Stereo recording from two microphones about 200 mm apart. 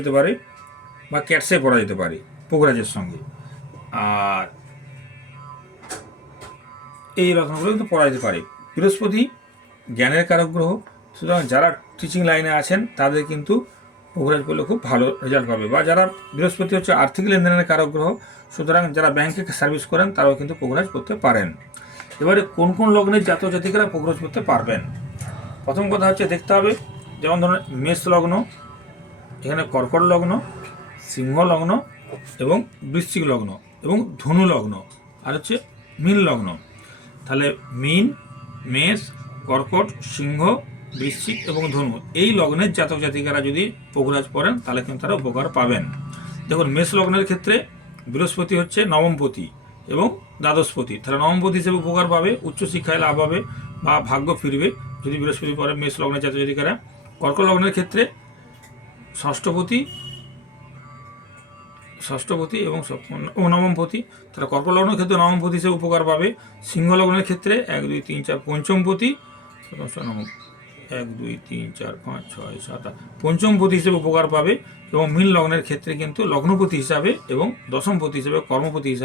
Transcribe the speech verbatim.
যেতে পারে বা ক্যাটসে পরা যেতে পারে পোকরাজের সঙ্গে। আর এই রত্নগুলো কিন্তু পরা যেতে পারে। বৃহস্পতি জ্ঞানের কারক গ্রহ, সুতরাং যারা টিচিং লাইনে আছেন তাদের কিন্তু পোকরাজ করলে খুব ভালো রেজাল্ট পাবে। বা যারা বৃহস্পতি হচ্ছে আর্থিক লেনদেনের কারক গ্রহ, সুতরাং যারা ব্যাংকে সার্ভিস করেন তারাও কিন্তু পোকরাজ করতে পারেন। এবারে কোন কোন লগ্নের জাতক জাতিকারা পোকরাজ করতে পারবেন? প্রথম কথা হচ্ছে দেখতে হবে, যেমন ধরুন মেষ লগ্ন, এখানে কর্কট লগ্ন, সিংহ লগ্ন এবং বৃশ্চিক লগ্ন এবং ধনু লগ্ন আর হচ্ছে মীন লগ্ন। তাহলে মীন, মেষ, কর্কট, সিংহ, বৃশ্চিক এবং ধনু এই লগ্নের জাতক জাতিকারা যদি পোকরাজ পড়েন তাহলে কিন্তু তারা উপকার পাবেন। দেখুন মেষ লগ্নের ক্ষেত্রে বৃহস্পতি হচ্ছে নবমপতি এবং দ্বাদশপতি, তাহলে নবমপতি হিসেবে উপকার পাবে, উচ্চশিক্ষায় লাভ হবে বা ভাগ্য ফিরবে যদি বৃহস্পতি পড়ে মেষ লগ্নের জাতক জাতিকারা। কর্কট লগ্নের ক্ষেত্রে ষষ্ঠপতি ষষ্ঠপতি এবং নবমপতি, তারা কর্কট লগ্নের ক্ষেত্রে নবমপতি হিসেবে উপকার পাবে। সিংহ লগ্নের ক্ষেত্রে এক দুই তিন চার পঞ্চমপতি, এক দুই তিন চার পাঁচ ছয় সাত আট পঞ্চমপতি হিসেবে উপকার পাবে। এবং মীন লগ্নের ক্ষেত্রে কিন্তু লগ্নপতি হিসাবে এবং দশমপতি হিসেবে কর্মপতি হিসাবে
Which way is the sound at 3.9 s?
50° left (ahead or behind).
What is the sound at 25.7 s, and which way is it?
Speech, 55° left (ahead or behind).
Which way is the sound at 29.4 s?
55° left (ahead or behind).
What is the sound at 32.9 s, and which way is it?
Speech, 60° left (ahead or behind).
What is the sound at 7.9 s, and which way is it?
Speech, 60° left (ahead or behind).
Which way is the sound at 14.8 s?
60° left (ahead or behind).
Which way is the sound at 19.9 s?
60° left (ahead or behind).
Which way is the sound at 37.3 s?
60° left (ahead or behind).